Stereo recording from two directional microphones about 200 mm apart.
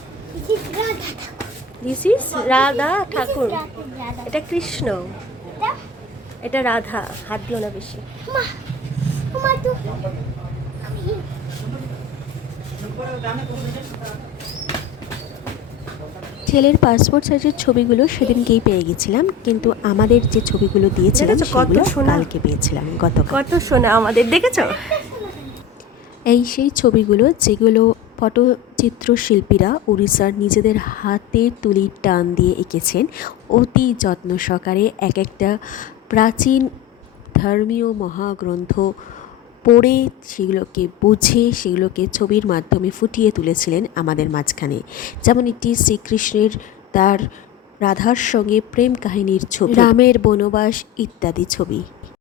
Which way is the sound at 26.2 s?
45° left (ahead or behind).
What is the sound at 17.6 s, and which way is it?
Speech, 45° left (ahead or behind).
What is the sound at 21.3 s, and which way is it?
Speech, 10° left (ahead or behind).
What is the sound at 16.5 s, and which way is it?
Speech, 45° left (ahead or behind).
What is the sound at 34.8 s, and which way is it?
Speech, 45° left (ahead or behind).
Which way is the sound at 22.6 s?
50° left (ahead or behind).